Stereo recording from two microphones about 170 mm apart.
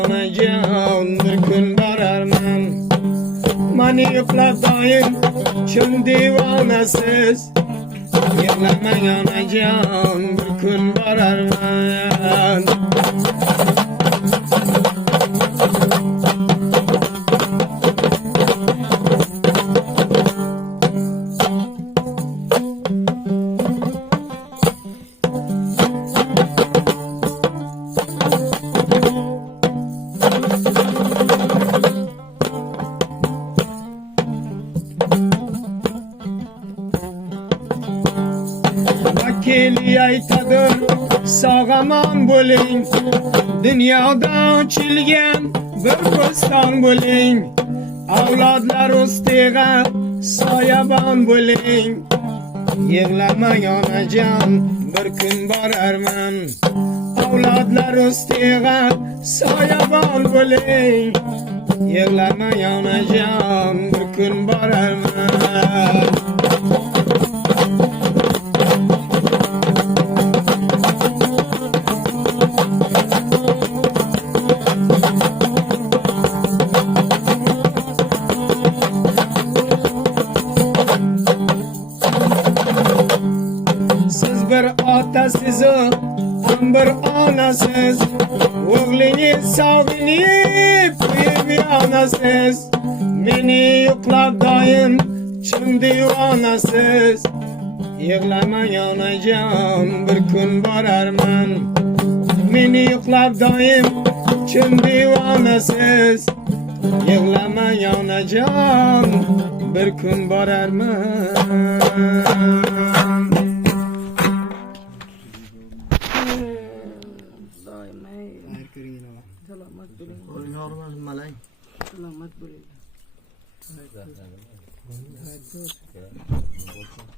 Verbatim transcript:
Anacığım bir gün bararman Maniplatayım çün divanesiz Yerlemen anacığım bir gün bararman Vakili aytadır sağaman buling Dünyada çilgen bir bostan buling Avlodlar ustiga soyaban buling Yig'lamang onajon bir kun borarman Avlodlar ustiga soyaban buling Yig'lamang onajon bir kun borarman bir otasiz, ham bir onasiz O'g'lingiz sog'inib qo'yib yonasiz Meni yo'qlab doim chin divonasiz Yig'lamang onajon bir kun borarman Meni yo'qlab doim chin divonasiz Yig'lamang onajon bir kun borarman Selamat bulan. Normal malay. Selamat bulan.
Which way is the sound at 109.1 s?
30° right (ahead or behind).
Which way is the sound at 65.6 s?
50° right (ahead or behind).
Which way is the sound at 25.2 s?
35° right (ahead or behind).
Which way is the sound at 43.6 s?
50° right (ahead or behind).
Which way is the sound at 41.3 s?
50° right (ahead or behind).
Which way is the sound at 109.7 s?
55° right (ahead or behind).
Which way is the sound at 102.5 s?
55° right (ahead or behind).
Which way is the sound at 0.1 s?
55° right (ahead or behind).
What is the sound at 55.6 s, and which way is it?
Music, 55° right (ahead or behind).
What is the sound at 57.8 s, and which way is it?
Music, 55° right (ahead or behind).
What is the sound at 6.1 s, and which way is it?
Music, 55° right (ahead or behind).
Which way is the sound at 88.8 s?
55° right (ahead or behind).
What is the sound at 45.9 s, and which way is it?
Music, 30° right (ahead or behind).